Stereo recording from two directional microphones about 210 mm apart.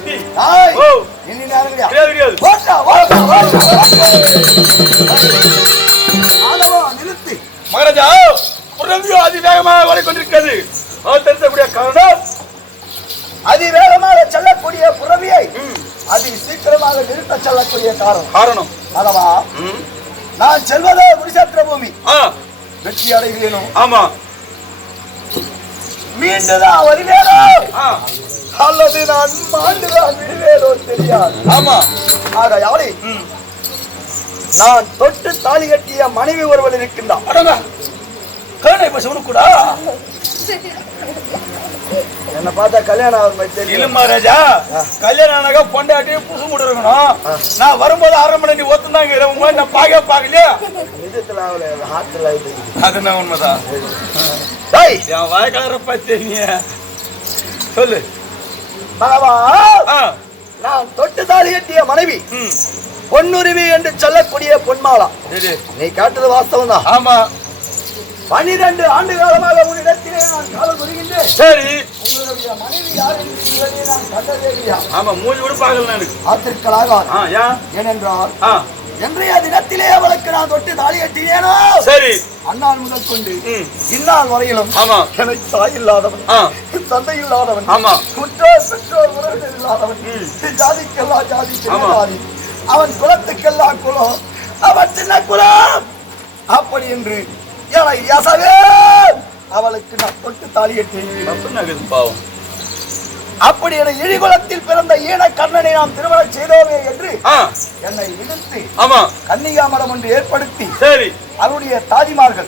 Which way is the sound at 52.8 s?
15° left (ahead or behind).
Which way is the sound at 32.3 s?
10° right (ahead or behind).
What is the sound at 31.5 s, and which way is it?
A man's voice, 15° left (ahead or behind).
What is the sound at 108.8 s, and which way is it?
A man's voice, 5° right (ahead or behind).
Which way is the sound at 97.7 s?
15° left (ahead or behind).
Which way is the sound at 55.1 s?
10° left (ahead or behind).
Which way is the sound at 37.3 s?
15° left (ahead or behind).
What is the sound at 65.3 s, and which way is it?
A man's voice, 15° left (ahead or behind).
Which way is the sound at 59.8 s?
10° left (ahead or behind).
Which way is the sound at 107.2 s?
5° right (ahead or behind).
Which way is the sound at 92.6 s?
20° left (ahead or behind).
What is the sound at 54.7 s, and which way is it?
A man's voice, centre (ahead or behind).